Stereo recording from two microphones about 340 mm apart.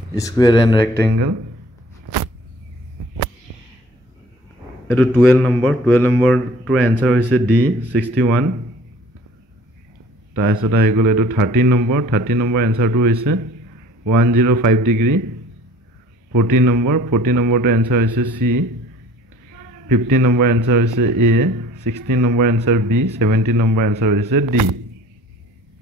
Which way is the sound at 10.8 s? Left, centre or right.
Right.